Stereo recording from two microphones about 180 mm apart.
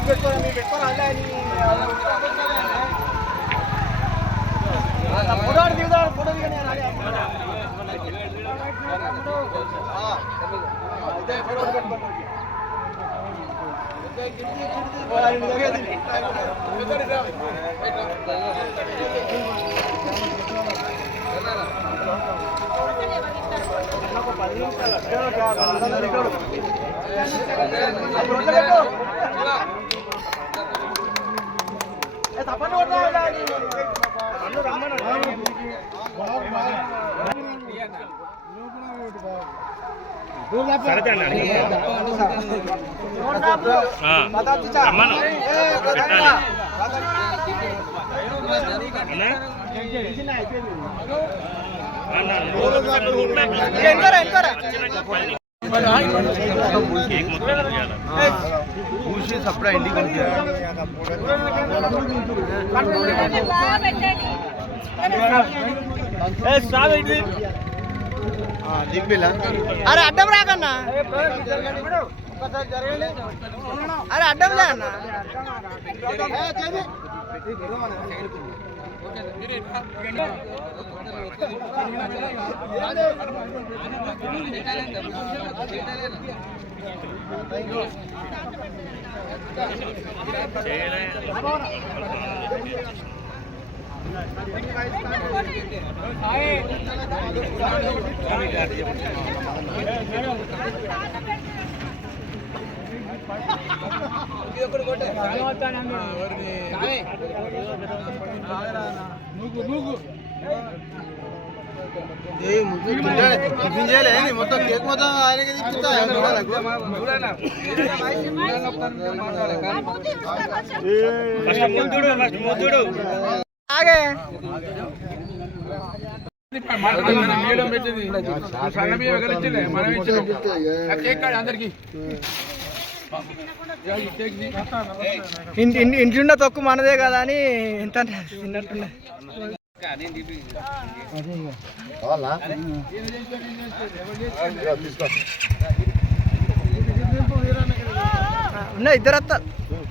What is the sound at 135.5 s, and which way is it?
Speech, centre (ahead or behind).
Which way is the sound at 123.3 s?
5° left (ahead or behind).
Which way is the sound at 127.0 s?
10° right (ahead or behind).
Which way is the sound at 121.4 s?
80° left.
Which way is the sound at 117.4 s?
45° right (ahead or behind).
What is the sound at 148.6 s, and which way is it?
Speech, 5° left (ahead or behind).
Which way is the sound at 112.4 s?
60° left (ahead or behind).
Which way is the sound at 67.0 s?
35° right (ahead or behind).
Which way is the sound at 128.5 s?
25° right (ahead or behind).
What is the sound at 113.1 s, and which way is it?
Speech, 45° left (ahead or behind).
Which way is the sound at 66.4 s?
25° right (ahead or behind).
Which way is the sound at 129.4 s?
50° right (ahead or behind).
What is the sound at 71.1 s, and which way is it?
Speech, 20° right (ahead or behind).